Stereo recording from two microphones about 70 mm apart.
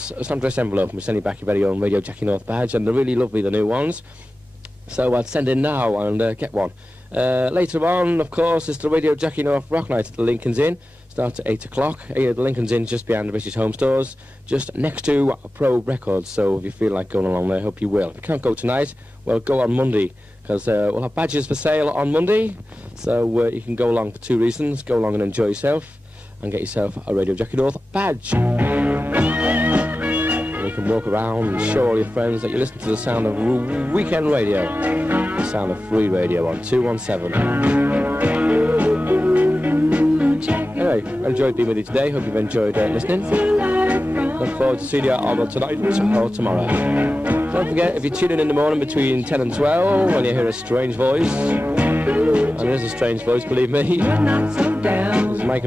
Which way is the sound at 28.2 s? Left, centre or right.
Right.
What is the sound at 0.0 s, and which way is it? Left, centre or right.
Speech, centre.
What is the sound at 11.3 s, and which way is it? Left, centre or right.
Speech, centre.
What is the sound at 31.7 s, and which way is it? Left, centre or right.
Speech, right.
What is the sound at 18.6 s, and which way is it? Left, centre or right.
Speech, right.